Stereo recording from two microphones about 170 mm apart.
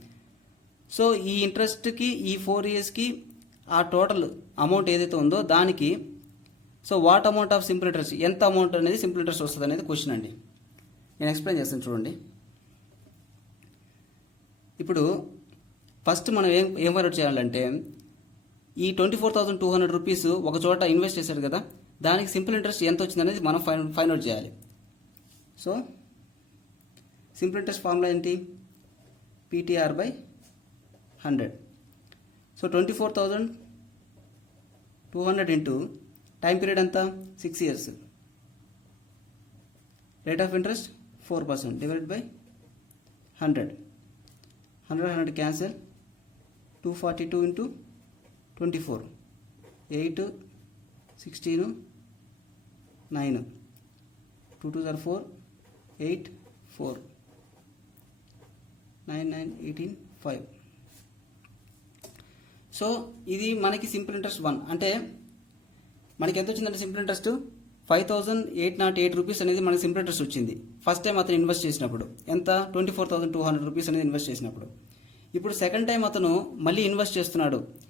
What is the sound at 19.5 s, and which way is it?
A man's voice, 40° left (ahead or behind).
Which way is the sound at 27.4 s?
55° left (ahead or behind).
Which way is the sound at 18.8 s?
40° left (ahead or behind).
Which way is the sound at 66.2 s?
35° left (ahead or behind).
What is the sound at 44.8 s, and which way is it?
Speech, 50° left (ahead or behind).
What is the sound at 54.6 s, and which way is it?
Speech, 50° left (ahead or behind).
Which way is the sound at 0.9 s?
45° left (ahead or behind).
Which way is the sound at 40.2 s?
45° left (ahead or behind).